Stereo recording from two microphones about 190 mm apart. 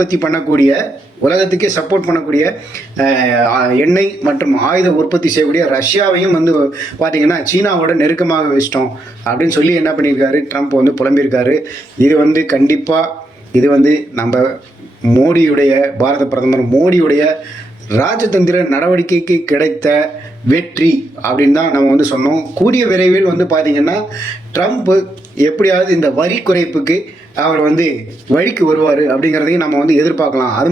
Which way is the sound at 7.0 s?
15° left (ahead or behind).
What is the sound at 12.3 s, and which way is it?
A man's voice, 45° right (ahead or behind).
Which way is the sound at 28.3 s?
15° left (ahead or behind).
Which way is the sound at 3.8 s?
15° left (ahead or behind).